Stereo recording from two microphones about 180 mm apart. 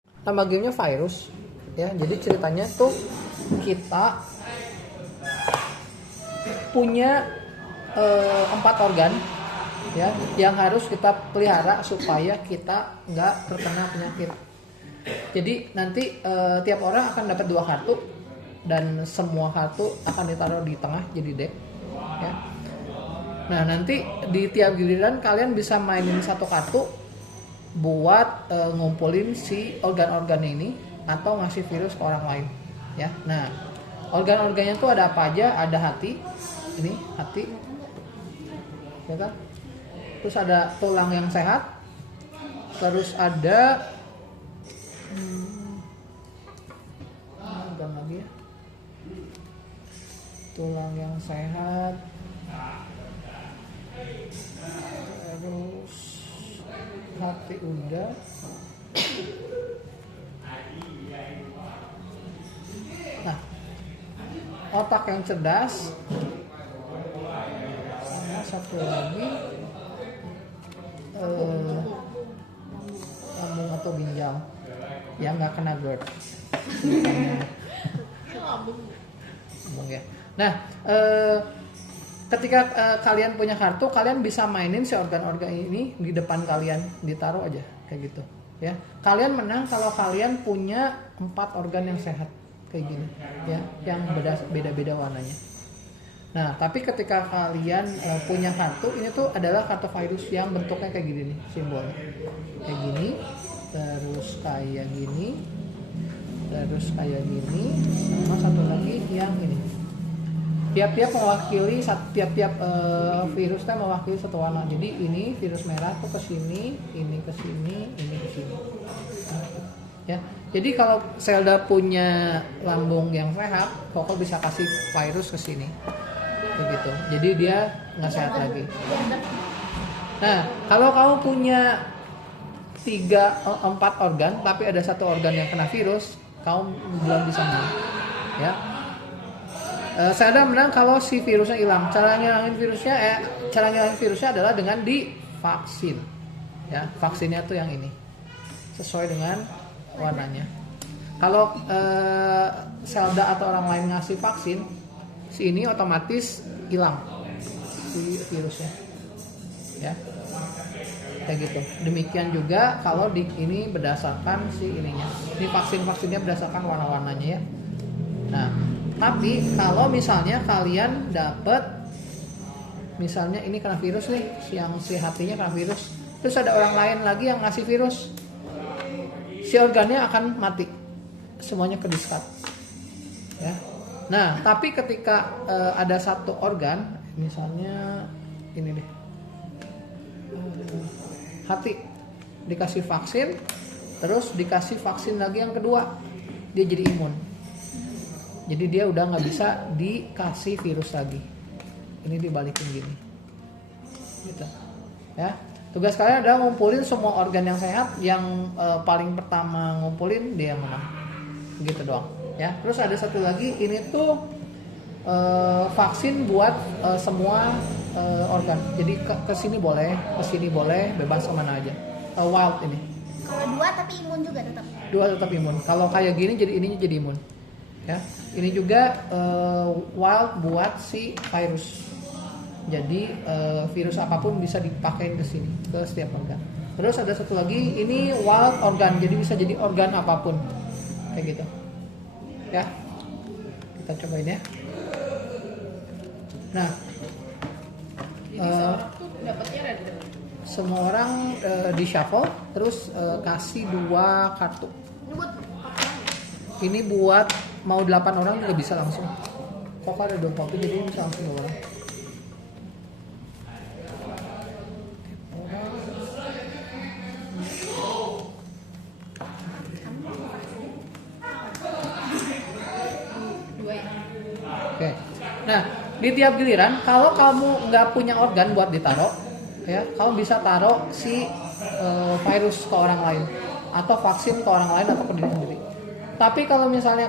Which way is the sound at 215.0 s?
45° left (ahead or behind).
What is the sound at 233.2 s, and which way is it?
Speech, 45° left (ahead or behind).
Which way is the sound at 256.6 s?
60° left (ahead or behind).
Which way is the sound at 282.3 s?
45° left (ahead or behind).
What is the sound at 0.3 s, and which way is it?
A woman's voice, 20° left (ahead or behind).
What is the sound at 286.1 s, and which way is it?
A man's voice, 45° left (ahead or behind).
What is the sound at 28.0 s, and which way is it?
A woman's voice, 50° left (ahead or behind).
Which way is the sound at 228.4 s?
50° left (ahead or behind).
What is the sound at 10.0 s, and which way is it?
Speech, 45° left (ahead or behind).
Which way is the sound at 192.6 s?
50° left (ahead or behind).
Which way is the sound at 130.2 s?
50° left (ahead or behind).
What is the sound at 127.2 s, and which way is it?
A woman's voice, 45° left (ahead or behind).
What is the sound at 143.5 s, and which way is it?
Speech, 45° left (ahead or behind).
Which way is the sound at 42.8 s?
55° left (ahead or behind).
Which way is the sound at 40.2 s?
50° left (ahead or behind).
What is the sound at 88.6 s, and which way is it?
A woman's voice, 50° left (ahead or behind).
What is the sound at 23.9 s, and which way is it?
A woman's voice, 55° left (ahead or behind).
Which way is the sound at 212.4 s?
45° left (ahead or behind).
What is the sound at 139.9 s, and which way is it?
A woman's voice, 50° left (ahead or behind).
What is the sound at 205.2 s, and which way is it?
Speech, 45° left (ahead or behind).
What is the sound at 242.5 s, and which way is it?
A woman's voice, 50° left (ahead or behind).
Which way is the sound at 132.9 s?
45° left (ahead or behind).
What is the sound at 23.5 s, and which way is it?
Mantra, 55° left (ahead or behind).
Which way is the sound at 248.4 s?
50° left (ahead or behind).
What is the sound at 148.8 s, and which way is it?
Speech, 50° left (ahead or behind).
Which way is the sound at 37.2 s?
50° left (ahead or behind).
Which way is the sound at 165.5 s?
45° left (ahead or behind).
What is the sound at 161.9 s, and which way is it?
Speech, 50° left (ahead or behind).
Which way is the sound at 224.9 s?
50° left (ahead or behind).